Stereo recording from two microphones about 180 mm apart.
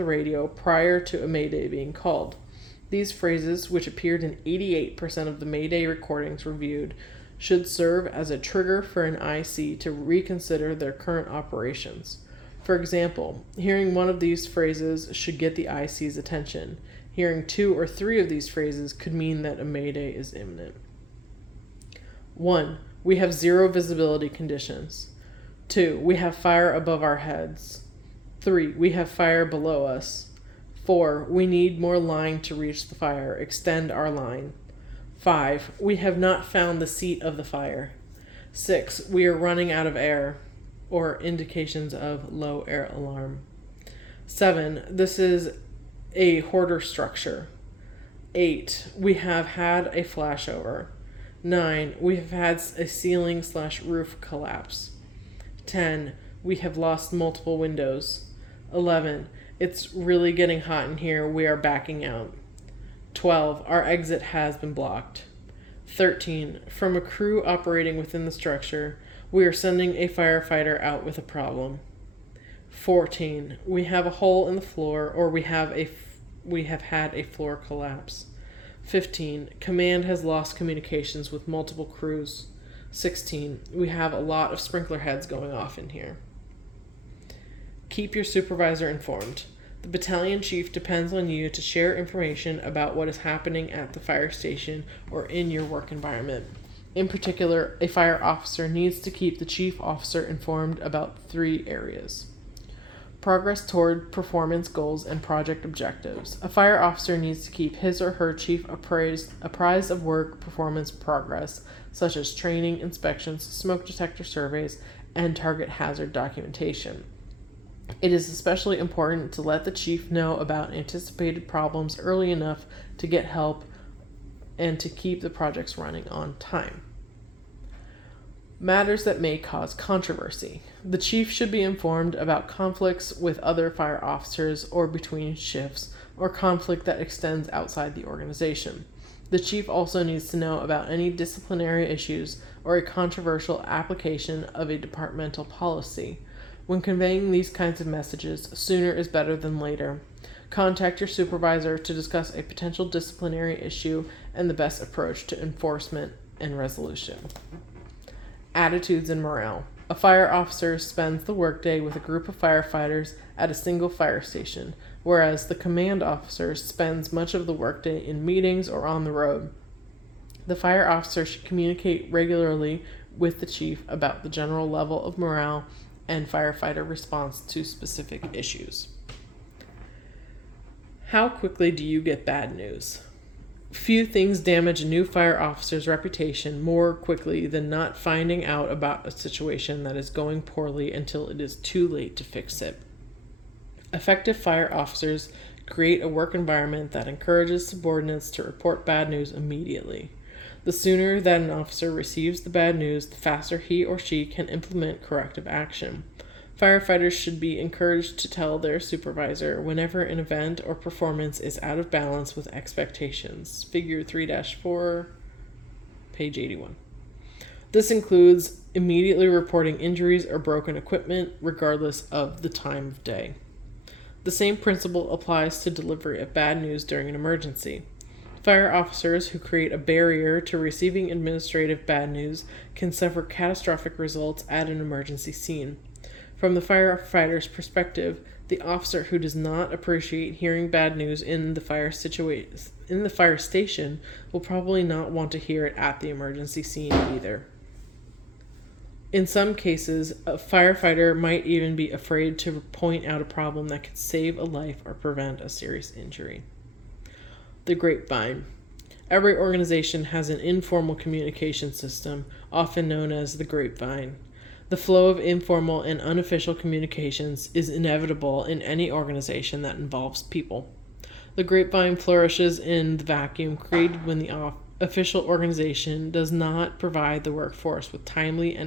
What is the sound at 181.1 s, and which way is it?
Speech, 35° left (ahead or behind).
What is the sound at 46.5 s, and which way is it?
Speech, 30° left (ahead or behind).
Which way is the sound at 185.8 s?
35° left (ahead or behind).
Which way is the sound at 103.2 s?
25° left (ahead or behind).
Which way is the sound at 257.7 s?
35° left (ahead or behind).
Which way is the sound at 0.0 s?
30° left (ahead or behind).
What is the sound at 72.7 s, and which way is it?
Speech, 35° left (ahead or behind).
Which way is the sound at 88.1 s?
35° left (ahead or behind).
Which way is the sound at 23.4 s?
30° left (ahead or behind).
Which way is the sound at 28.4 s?
30° left (ahead or behind).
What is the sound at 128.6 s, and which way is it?
Speech, 25° left (ahead or behind).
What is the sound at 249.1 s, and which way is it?
Speech, 35° left (ahead or behind).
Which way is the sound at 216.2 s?
35° left (ahead or behind).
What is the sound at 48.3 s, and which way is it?
Speech, 35° left (ahead or behind).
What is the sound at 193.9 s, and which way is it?
Speech, 35° left (ahead or behind).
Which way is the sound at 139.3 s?
25° left (ahead or behind).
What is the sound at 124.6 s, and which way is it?
Speech, 25° left (ahead or behind).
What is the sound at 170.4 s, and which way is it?
Speech, 25° left (ahead or behind).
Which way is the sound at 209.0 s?
35° left (ahead or behind).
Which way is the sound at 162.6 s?
30° left (ahead or behind).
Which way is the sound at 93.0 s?
40° left (ahead or behind).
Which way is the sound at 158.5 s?
30° left (ahead or behind).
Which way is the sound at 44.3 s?
30° left (ahead or behind).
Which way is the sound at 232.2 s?
35° left (ahead or behind).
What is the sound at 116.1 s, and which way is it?
Speech, 25° left (ahead or behind).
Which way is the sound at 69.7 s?
35° left (ahead or behind).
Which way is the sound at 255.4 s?
35° left (ahead or behind).